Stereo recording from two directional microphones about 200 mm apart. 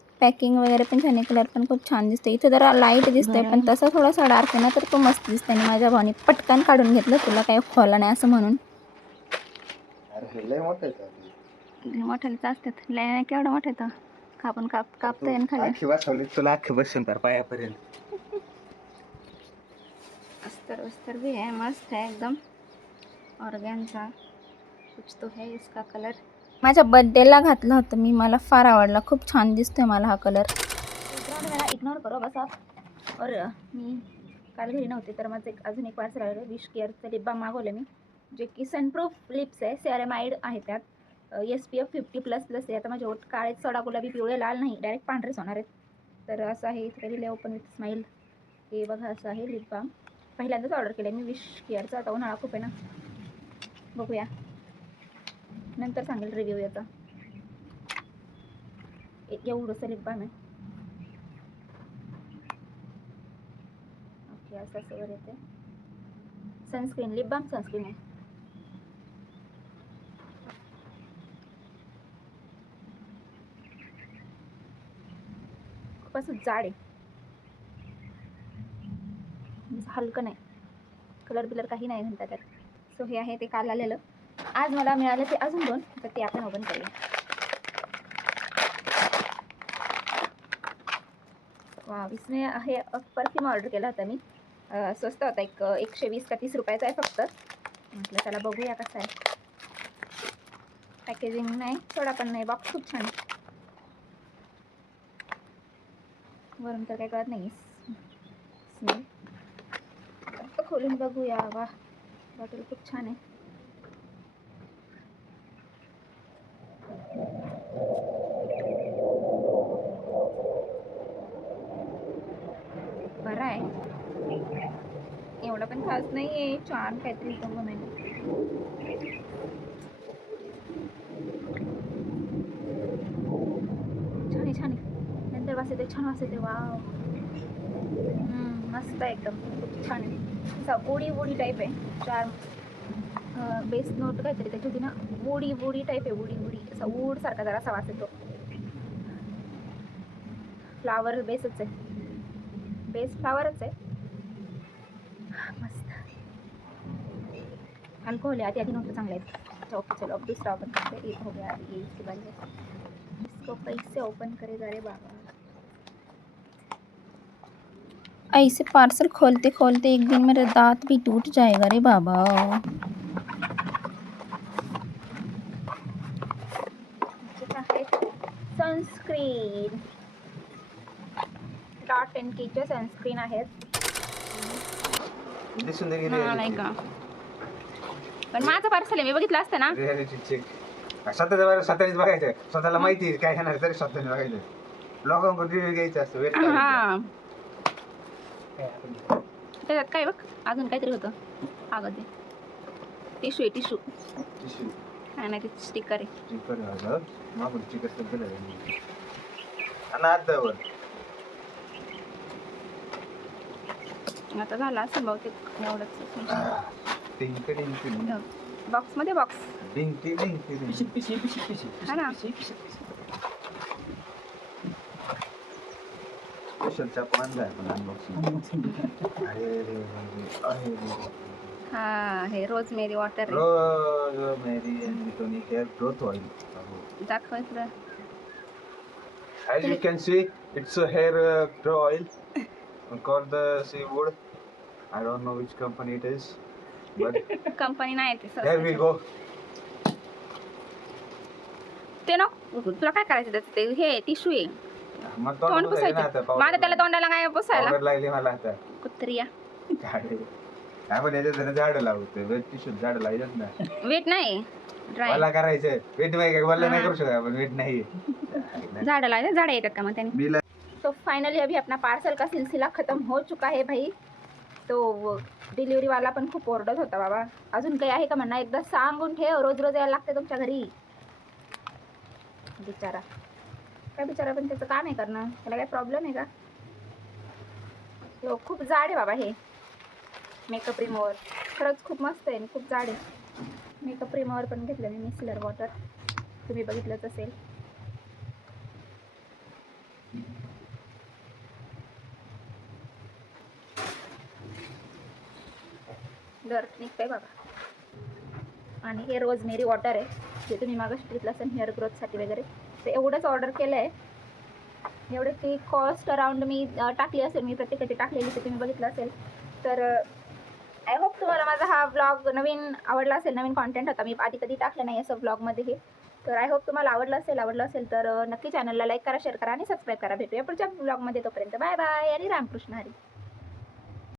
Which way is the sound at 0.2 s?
15° left (ahead or behind).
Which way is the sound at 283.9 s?
5° right (ahead or behind).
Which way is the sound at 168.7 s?
15° left (ahead or behind).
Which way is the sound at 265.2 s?
15° left (ahead or behind).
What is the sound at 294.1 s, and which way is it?
Speech, 5° right (ahead or behind).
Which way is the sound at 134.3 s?
Centre (ahead or behind).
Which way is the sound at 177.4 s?
40° right (ahead or behind).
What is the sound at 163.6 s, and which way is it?
A woman's voice, centre (ahead or behind).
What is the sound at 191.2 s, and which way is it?
Speech, 15° left (ahead or behind).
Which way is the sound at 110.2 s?
5° left (ahead or behind).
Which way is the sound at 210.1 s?
Centre (ahead or behind).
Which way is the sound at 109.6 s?
5° left (ahead or behind).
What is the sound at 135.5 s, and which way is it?
A woman's voice, 5° right (ahead or behind).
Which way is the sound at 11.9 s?
Centre (ahead or behind).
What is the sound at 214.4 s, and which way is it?
Speech, centre (ahead or behind).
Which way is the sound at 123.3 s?
Centre (ahead or behind).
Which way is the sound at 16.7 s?
60° right (ahead or behind).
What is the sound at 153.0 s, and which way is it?
A woman's voice, 5° right (ahead or behind).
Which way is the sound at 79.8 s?
5° right (ahead or behind).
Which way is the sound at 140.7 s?
5° right (ahead or behind).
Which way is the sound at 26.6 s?
20° left (ahead or behind).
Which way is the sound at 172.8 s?
5° right (ahead or behind).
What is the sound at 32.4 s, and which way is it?
A woman's voice, 5° left (ahead or behind).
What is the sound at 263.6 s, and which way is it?
Speech, centre (ahead or behind).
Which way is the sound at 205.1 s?
Centre (ahead or behind).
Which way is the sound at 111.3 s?
15° right (ahead or behind).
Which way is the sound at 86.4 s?
5° left (ahead or behind).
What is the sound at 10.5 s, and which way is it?
Speech, 20° right (ahead or behind).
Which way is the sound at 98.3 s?
Centre (ahead or behind).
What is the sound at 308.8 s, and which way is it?
Speech, centre (ahead or behind).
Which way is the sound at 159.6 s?
5° left (ahead or behind).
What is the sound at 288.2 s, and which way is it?
Speech, 5° right (ahead or behind).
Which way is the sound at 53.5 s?
Centre (ahead or behind).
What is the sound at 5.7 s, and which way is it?
Speech, 15° left (ahead or behind).